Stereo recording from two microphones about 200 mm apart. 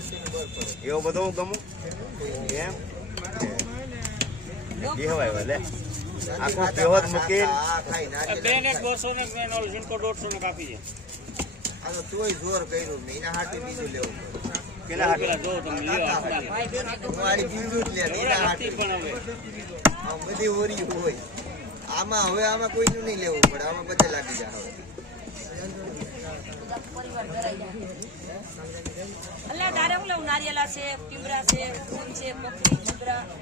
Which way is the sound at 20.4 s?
55° right (ahead or behind).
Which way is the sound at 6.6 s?
55° right (ahead or behind).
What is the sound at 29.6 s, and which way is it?
Speech, 30° right (ahead or behind).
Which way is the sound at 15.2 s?
45° right (ahead or behind).